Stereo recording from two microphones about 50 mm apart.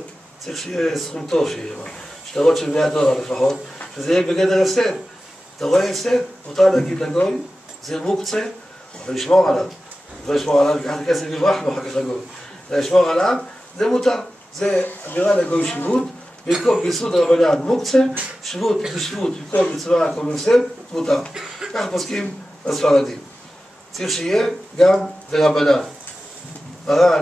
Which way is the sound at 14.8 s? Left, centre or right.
Left.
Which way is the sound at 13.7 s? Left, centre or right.
Centre.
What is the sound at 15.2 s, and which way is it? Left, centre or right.
Speech, left.